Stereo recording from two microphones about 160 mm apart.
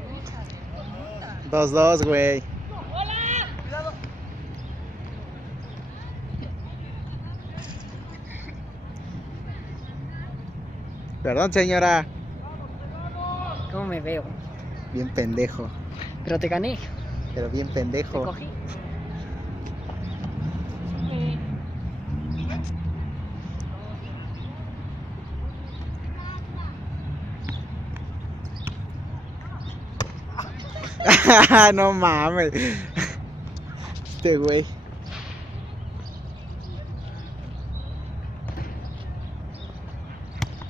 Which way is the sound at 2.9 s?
40° right (ahead or behind).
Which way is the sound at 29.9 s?
25° left (ahead or behind).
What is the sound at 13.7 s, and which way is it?
Speech, 10° left (ahead or behind).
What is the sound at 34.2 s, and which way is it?
Speech, 30° right (ahead or behind).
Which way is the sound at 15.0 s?
15° right (ahead or behind).